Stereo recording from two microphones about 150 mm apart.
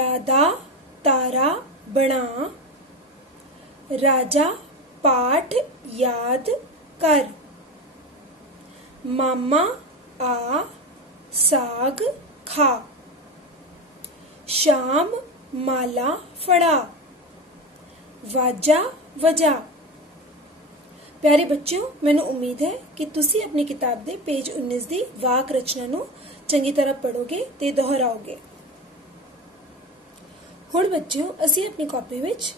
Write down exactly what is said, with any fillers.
दा तारा बना, राजा पाठ याद कर, मामा आ साग खा, शाम माला फड़ा, वाजा वजा। प्यारे बच्चों, मैनू उम्मीद है कि तुसी अपनी किताब दे पेज उन्नीस दी वाक रचना नू चंगी तरह पढ़ोगे ते दोहराओगे। हुण बच्चों, असी अपनी कॉपी विच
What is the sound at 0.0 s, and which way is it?
A woman's voice, 45° right (ahead or behind).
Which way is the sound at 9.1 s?
45° right (ahead or behind).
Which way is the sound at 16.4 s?
45° right (ahead or behind).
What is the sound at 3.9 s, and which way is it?
A woman's voice, 45° right (ahead or behind).